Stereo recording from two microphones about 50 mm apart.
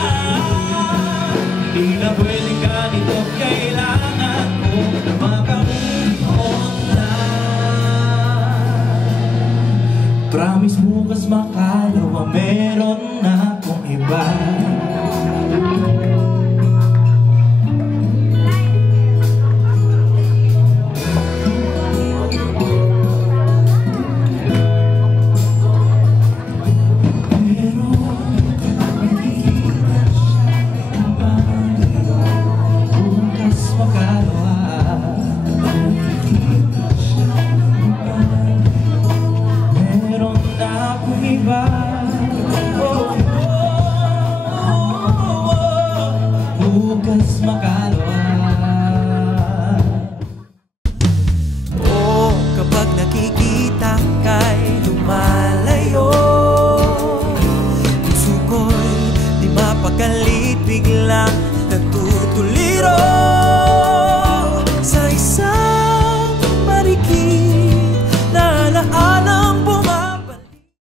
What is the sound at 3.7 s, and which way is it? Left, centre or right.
Music, right.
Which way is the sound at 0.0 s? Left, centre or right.
Right.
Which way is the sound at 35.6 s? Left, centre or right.
Right.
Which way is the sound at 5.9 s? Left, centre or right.
Centre.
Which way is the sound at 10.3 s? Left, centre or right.
Right.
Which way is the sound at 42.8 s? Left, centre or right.
Right.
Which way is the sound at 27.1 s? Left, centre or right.
Right.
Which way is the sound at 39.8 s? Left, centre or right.
Right.